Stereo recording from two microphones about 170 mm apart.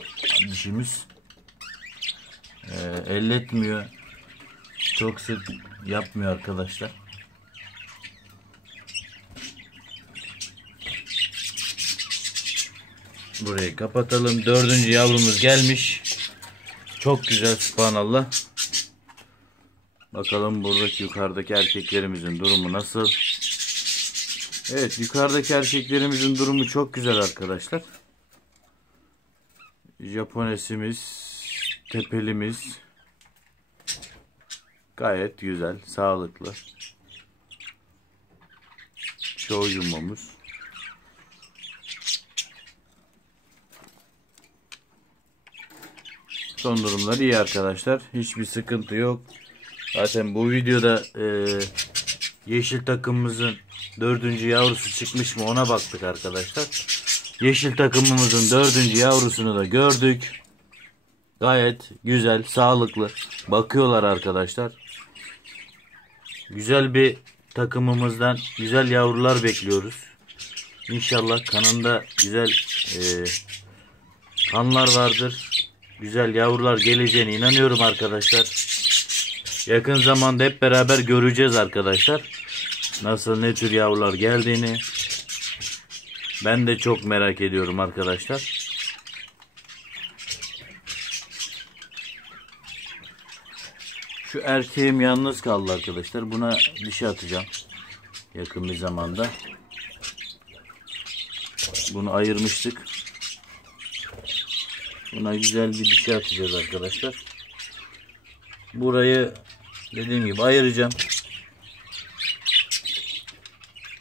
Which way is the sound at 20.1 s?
20° left (ahead or behind).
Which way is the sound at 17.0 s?
5° right (ahead or behind).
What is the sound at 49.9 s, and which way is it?
Speech, centre (ahead or behind).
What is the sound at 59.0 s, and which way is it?
Speech, 20° right (ahead or behind).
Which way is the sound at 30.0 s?
15° left (ahead or behind).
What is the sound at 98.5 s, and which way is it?
Speech, 15° left (ahead or behind).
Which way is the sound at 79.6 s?
5° left (ahead or behind).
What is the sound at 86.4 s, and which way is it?
Speech, 10° left (ahead or behind).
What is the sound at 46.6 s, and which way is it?
Speech, 5° right (ahead or behind).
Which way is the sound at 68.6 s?
5° left (ahead or behind).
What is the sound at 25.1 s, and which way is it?
Speech, 20° left (ahead or behind).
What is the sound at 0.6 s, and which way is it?
Speech, 20° left (ahead or behind).